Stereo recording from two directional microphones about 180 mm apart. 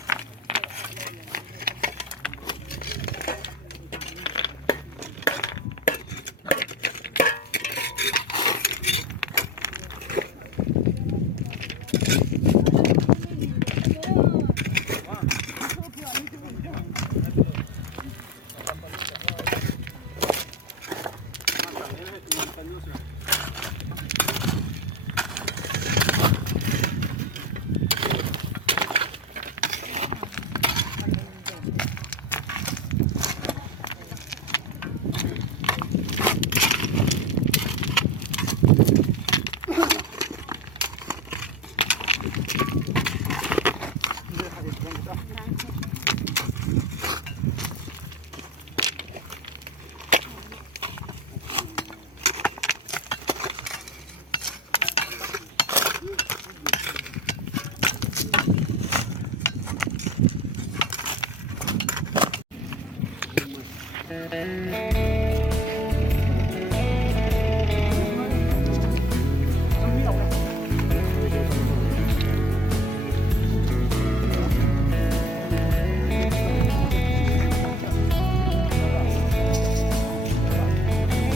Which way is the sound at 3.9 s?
35° left (ahead or behind).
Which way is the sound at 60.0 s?
40° right (ahead or behind).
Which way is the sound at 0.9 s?
50° right (ahead or behind).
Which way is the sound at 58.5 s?
35° right (ahead or behind).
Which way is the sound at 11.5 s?
50° right (ahead or behind).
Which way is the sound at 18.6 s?
15° right (ahead or behind).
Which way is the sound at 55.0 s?
15° right (ahead or behind).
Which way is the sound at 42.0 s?
35° left (ahead or behind).